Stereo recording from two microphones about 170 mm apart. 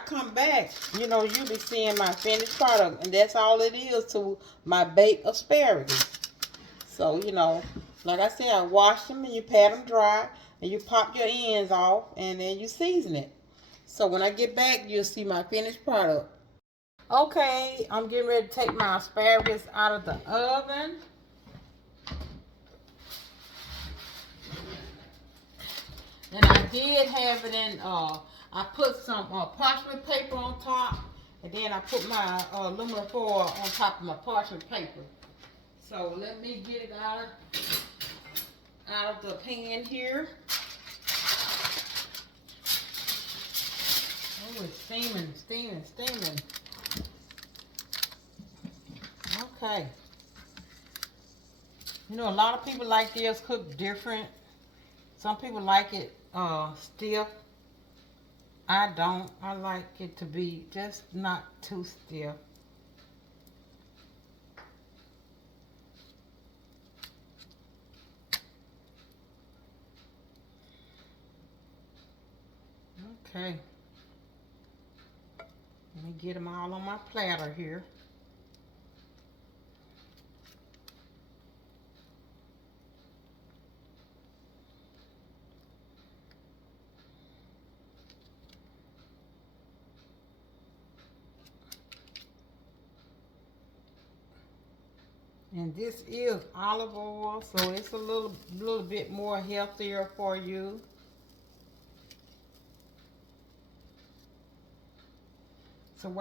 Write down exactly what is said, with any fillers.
Come back, you know, you'll be seeing my finished product, and that's all it is to my baked asparagus. So, you know, like I said, I wash them and you pat them dry, and you pop your ends off, and then you season it. So when I get back, you'll see my finished product. Okay, I'm getting ready to take my asparagus out of the oven. And I did have it in, uh, I put some uh, parchment paper on top, and then I put my uh, aluminum foil on top of my parchment paper. So let me get it out of, out of the pan here. Oh, it's steaming, steaming, steaming. Okay. You know, a lot of people like theirs cooked different. Some people like it uh, stiff. I don't. I like it to be just not too stiff. Okay. Let me get them all on my platter here. And this is olive oil, so it's a little, little bit more healthier for you.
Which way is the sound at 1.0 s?
25° right (ahead or behind).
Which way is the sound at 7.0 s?
25° right (ahead or behind).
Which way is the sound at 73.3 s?
10° right (ahead or behind).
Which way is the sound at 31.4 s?
20° right (ahead or behind).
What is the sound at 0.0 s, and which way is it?
Speech, 45° right (ahead or behind).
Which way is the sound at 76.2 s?
10° right (ahead or behind).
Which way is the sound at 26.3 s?
25° right (ahead or behind).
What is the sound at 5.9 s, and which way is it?
Typewriter, centre (ahead or behind).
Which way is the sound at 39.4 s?
45° right (ahead or behind).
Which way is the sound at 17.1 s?
10° right (ahead or behind).